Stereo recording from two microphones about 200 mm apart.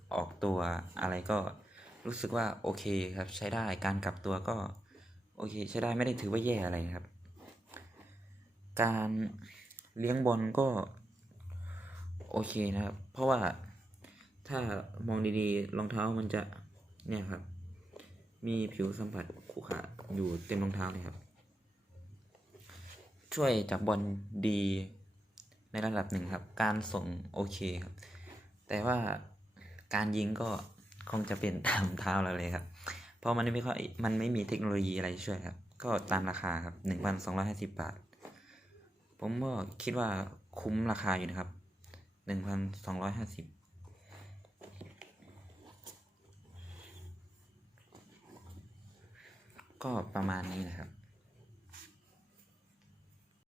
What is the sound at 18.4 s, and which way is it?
Speech, 5° right (ahead or behind).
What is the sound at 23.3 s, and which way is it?
Speech, centre (ahead or behind).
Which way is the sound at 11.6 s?
10° right (ahead or behind).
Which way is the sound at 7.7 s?
10° right (ahead or behind).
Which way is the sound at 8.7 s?
10° right (ahead or behind).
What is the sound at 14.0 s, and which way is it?
Speech, 5° right (ahead or behind).